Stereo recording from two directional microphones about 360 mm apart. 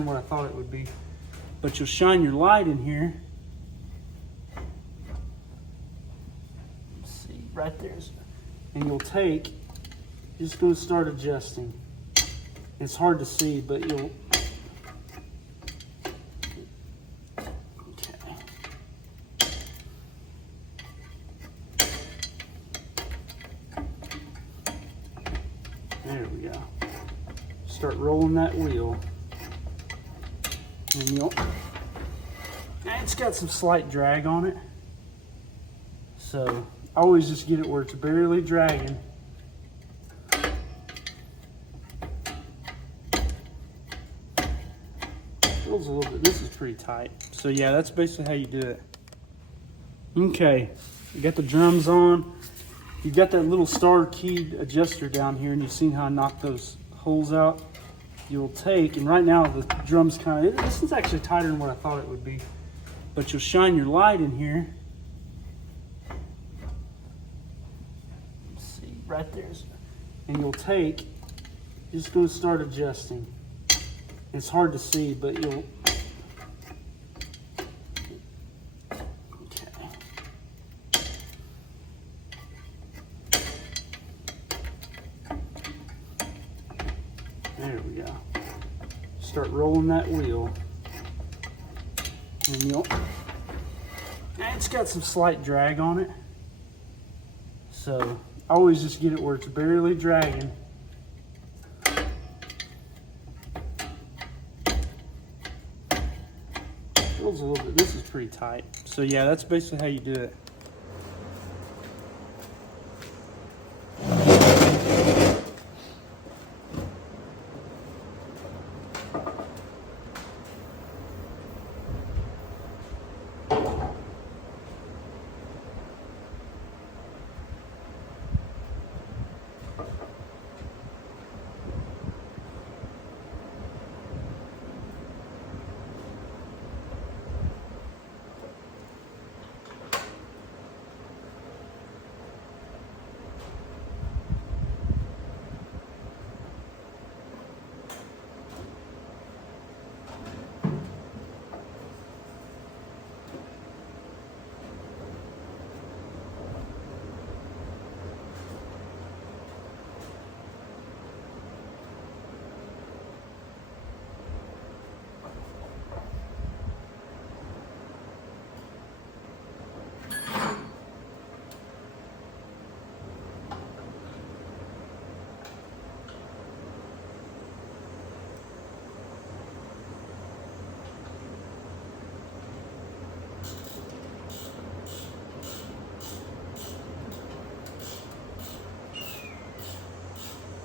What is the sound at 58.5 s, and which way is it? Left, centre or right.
Speech, centre.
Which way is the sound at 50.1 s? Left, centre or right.
Centre.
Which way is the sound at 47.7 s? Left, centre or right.
Centre.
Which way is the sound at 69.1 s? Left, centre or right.
Centre.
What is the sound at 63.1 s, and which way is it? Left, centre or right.
Speech, centre.